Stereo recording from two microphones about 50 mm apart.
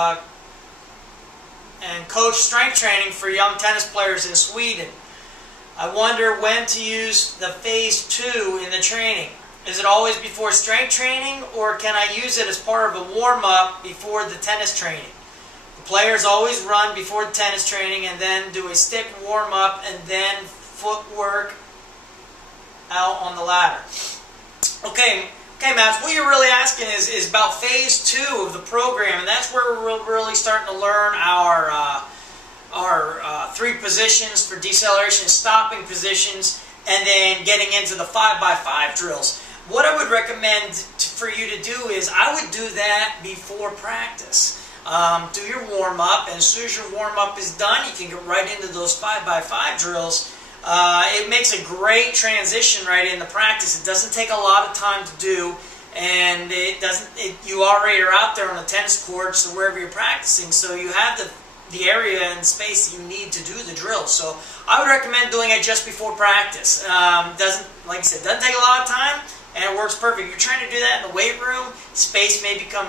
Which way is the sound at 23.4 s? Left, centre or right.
Centre.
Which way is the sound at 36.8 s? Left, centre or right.
Centre.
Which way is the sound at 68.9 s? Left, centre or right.
Centre.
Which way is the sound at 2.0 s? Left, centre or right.
Centre.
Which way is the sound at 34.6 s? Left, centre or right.
Centre.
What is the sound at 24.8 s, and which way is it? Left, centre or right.
Speech, centre.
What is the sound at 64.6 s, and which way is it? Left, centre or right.
A man's voice, centre.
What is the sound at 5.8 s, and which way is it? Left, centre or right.
Speech, centre.